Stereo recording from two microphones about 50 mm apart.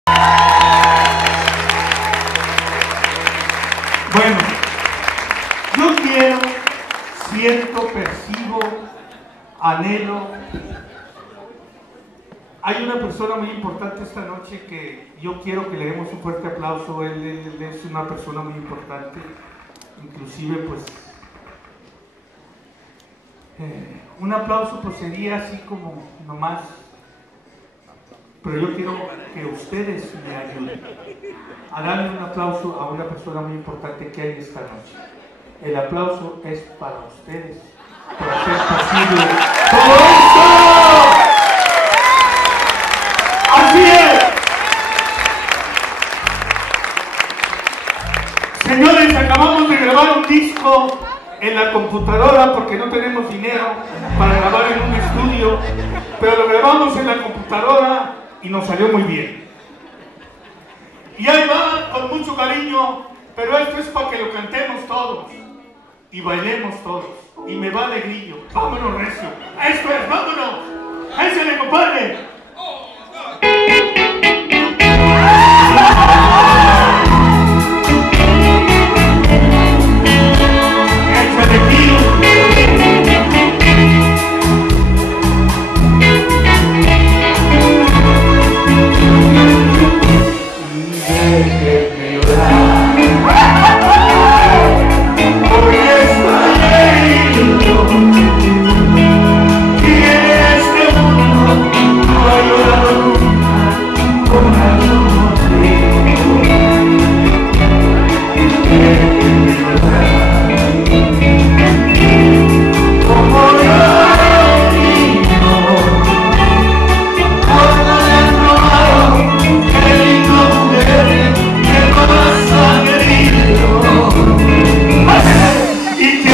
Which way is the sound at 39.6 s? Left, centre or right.
Right.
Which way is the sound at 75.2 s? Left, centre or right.
Centre.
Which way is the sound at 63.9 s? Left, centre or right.
Right.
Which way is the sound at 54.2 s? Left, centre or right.
Right.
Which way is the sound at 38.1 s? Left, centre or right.
Right.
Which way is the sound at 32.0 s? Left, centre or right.
Right.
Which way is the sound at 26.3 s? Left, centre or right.
Right.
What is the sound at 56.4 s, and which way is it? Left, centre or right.
A man's voice, right.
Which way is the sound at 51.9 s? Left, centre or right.
Right.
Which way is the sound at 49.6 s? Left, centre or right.
Right.